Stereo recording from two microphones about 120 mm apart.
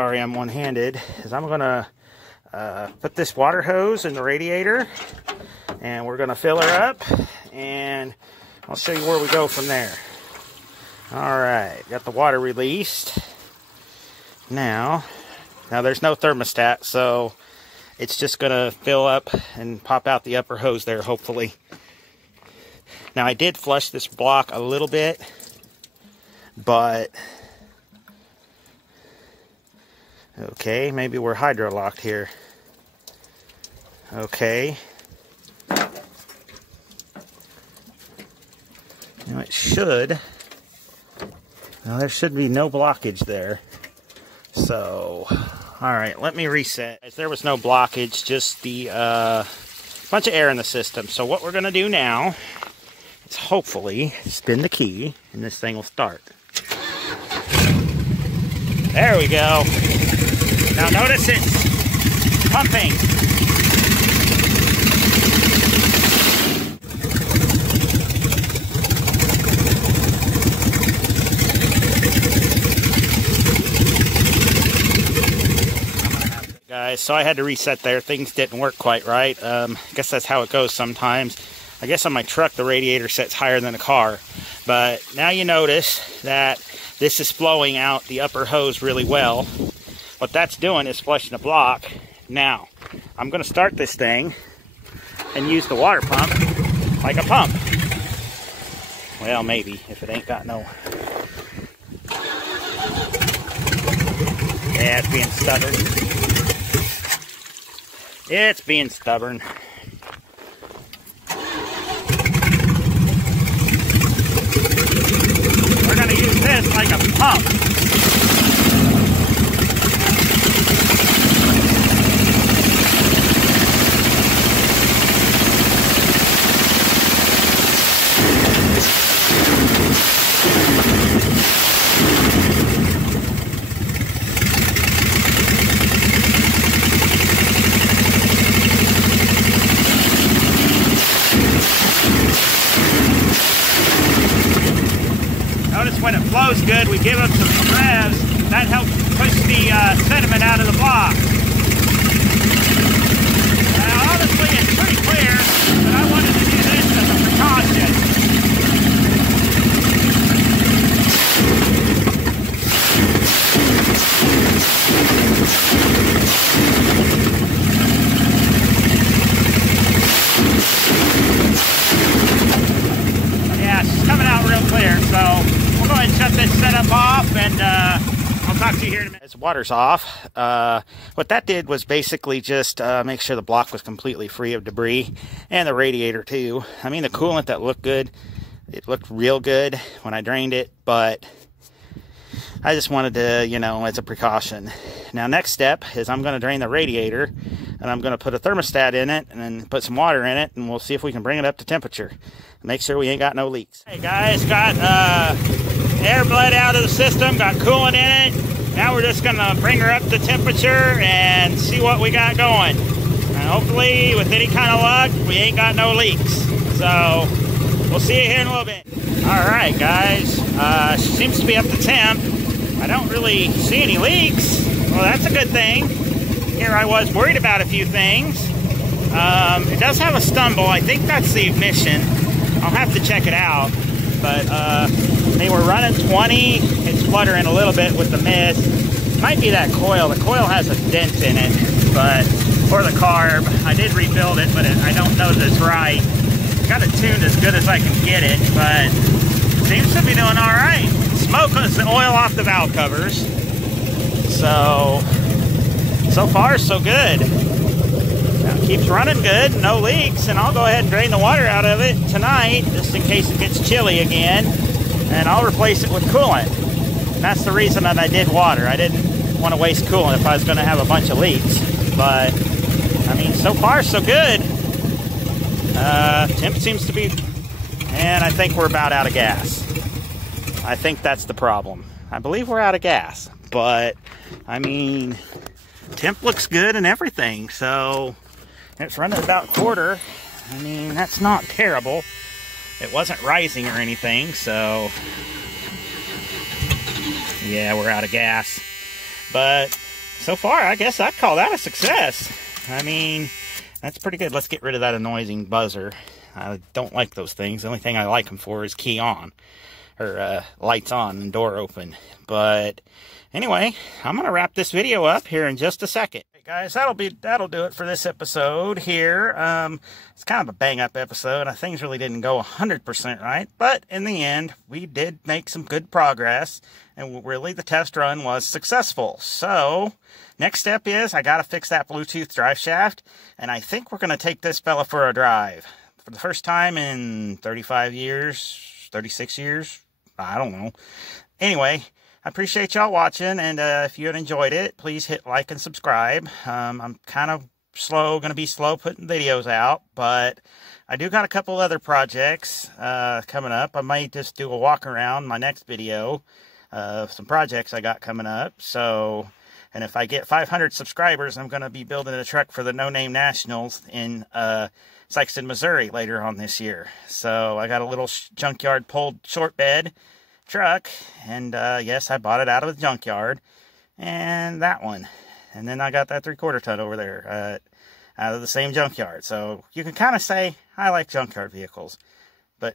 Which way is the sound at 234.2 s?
5° right (ahead or behind).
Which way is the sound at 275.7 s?
Centre (ahead or behind).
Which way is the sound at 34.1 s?
5° right (ahead or behind).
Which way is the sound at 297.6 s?
5° right (ahead or behind).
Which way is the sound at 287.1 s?
5° left (ahead or behind).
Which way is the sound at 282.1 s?
Centre (ahead or behind).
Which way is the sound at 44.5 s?
30° right (ahead or behind).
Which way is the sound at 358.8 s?
15° right (ahead or behind).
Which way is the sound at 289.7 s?
10° right (ahead or behind).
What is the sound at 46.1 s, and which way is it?
Speech, centre (ahead or behind).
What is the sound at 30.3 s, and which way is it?
Speech, centre (ahead or behind).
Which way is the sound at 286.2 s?
10° left (ahead or behind).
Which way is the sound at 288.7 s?
20° right (ahead or behind).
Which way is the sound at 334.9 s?
5° right (ahead or behind).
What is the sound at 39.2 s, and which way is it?
Speech, 35° right (ahead or behind).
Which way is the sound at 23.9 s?
Centre (ahead or behind).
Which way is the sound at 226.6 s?
5° left (ahead or behind).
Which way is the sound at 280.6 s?
5° right (ahead or behind).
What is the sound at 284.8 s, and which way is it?
Speech, 35° left (ahead or behind).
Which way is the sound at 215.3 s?
Centre (ahead or behind).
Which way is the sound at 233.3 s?
20° right (ahead or behind).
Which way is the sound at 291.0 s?
10° left (ahead or behind).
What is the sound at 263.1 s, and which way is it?
Speech, 5° right (ahead or behind).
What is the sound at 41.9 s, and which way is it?
Speech, 30° right (ahead or behind).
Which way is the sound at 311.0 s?
15° right (ahead or behind).